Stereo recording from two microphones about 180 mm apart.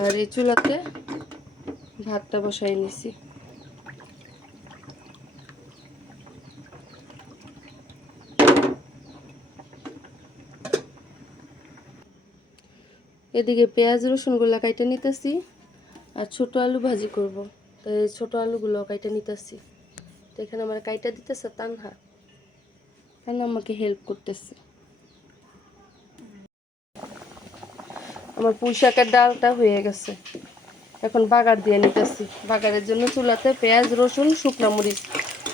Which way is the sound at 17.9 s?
25° left (ahead or behind).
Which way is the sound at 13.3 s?
25° left (ahead or behind).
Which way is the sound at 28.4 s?
15° left (ahead or behind).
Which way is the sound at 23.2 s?
30° left (ahead or behind).